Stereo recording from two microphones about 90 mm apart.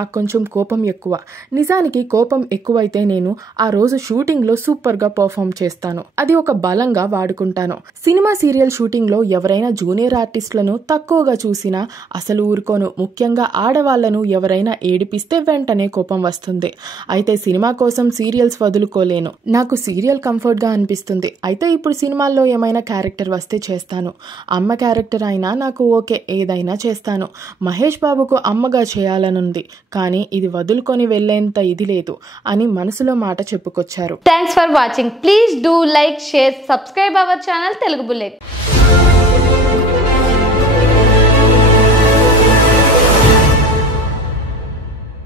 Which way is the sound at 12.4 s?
25° right (ahead or behind).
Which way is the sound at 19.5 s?
35° right (ahead or behind).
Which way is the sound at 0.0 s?
35° right (ahead or behind).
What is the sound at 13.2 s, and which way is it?
A woman's voice, 45° right (ahead or behind).